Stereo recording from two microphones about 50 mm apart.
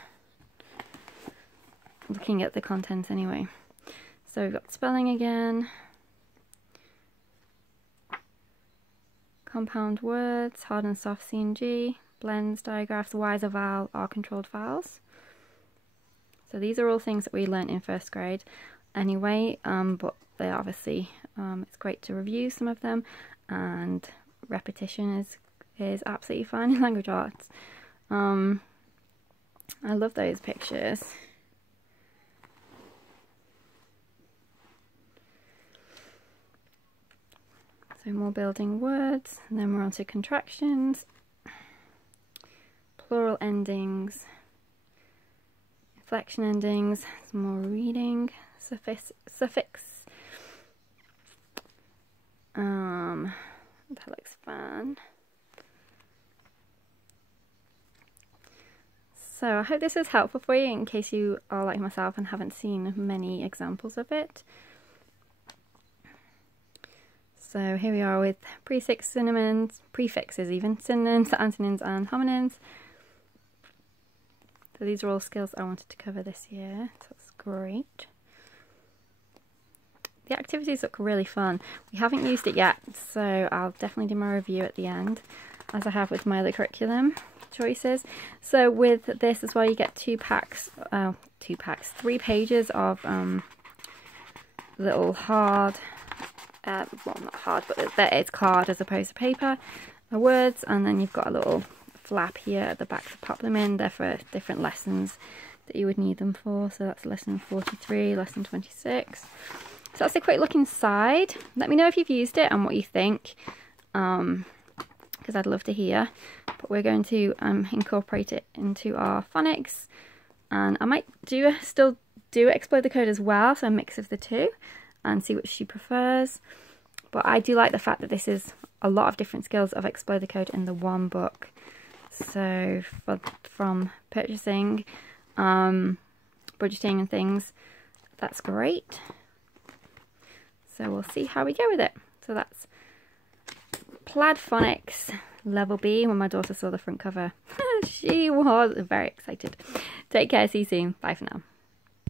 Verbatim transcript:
looking at the contents anyway. So we've got spelling again, compound words, hard and soft C and G, blends, digraphs, Y's a vowel, are controlled vowels. So these are all things that we learnt in first grade anyway, um, but they obviously, um, it's great to review some of them, and repetition is, is absolutely fine in language arts. Um, I love those pictures. So more building words, and then we're on to contractions, plural endings, inflection endings, some more reading, suffix, suffix. Um, that looks fun. So I hope this is helpful for you in case you are like myself and haven't seen many examples of it. So here we are with prefix, synonyms, prefixes even, synonyms, antonyms and homonyms. So these are all skills I wanted to cover this year, so that's great. The activities look really fun. We haven't used it yet, so I'll definitely do my review at the end, as I have with my other curriculum choices. So with this as well, you get two packs, uh, two packs, three pages of um, little hard, uh, well not hard, but it's card as opposed to paper, uh, words, and then you've got a little flap here at the back to pop them in. They're for different lessons that you would need them for. So that's lesson forty-three, lesson twenty-six. So that's a quick look inside. Let me know if you've used it and what you think, um, because I'd love to hear. But we're going to um, incorporate it into our phonics, and I might do still do Explode the Code as well, so a mix of the two, and see what she prefers. But I do like the fact that this is a lot of different skills of Explode the Code in the one book. So for, from purchasing, um, budgeting and things, that's great. So we'll see how we go with it. So that's Plaid Phonics Level B. When my daughter saw the front cover, she was very excited. Take care, see you soon. Bye for now.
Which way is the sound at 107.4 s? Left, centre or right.
Centre.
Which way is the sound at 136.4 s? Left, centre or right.
Right.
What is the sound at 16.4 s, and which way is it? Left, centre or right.
Speech, right.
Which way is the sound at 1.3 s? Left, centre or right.
Right.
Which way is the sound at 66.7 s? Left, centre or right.
Right.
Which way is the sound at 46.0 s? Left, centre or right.
Right.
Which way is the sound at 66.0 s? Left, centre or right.
Right.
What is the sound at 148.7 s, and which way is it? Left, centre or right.
Speech, centre.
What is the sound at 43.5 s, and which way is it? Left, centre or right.
Speech, right.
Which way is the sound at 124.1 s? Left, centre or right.
Right.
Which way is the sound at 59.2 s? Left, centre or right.
Right.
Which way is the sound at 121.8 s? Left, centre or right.
Centre.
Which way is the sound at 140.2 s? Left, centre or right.
Right.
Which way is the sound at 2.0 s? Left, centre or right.
Right.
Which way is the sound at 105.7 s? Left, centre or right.
Right.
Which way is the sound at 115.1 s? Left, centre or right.
Right.